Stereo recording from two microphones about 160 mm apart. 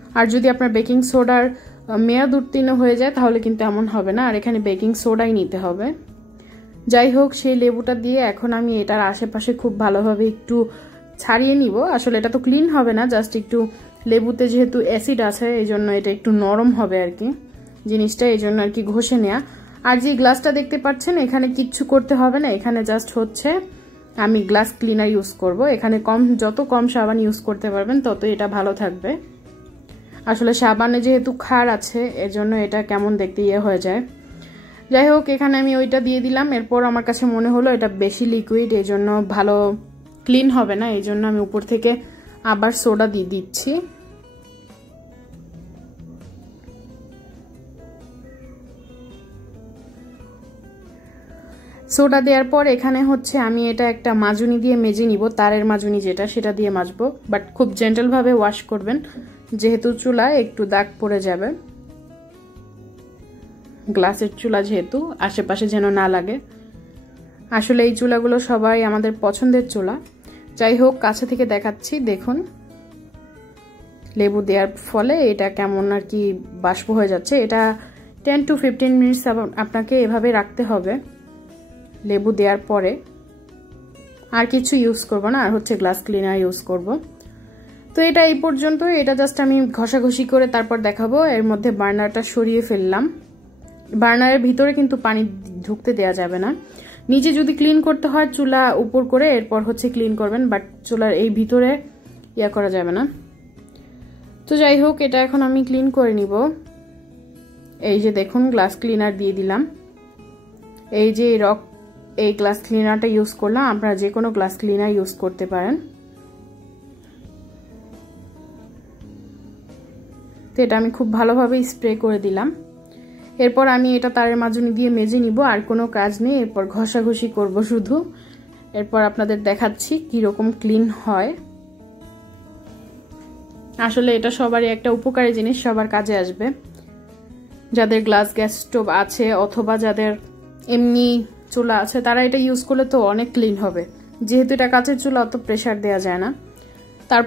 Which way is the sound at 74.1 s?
20° left (ahead or behind).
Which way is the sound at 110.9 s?
20° left (ahead or behind).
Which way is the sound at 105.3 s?
25° left (ahead or behind).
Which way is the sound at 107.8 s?
20° left (ahead or behind).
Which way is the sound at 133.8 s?
5° left (ahead or behind).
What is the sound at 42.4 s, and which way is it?
A woman's voice, 20° left (ahead or behind).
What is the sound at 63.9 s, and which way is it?
Speech, 15° left (ahead or behind).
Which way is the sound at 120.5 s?
20° left (ahead or behind).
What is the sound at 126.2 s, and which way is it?
A woman's voice, 20° left (ahead or behind).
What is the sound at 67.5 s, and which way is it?
A woman's voice, 15° left (ahead or behind).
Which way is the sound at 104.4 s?
35° left (ahead or behind).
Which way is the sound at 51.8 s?
20° left (ahead or behind).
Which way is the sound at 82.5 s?
15° left (ahead or behind).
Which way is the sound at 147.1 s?
30° left (ahead or behind).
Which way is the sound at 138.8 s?
20° left (ahead or behind).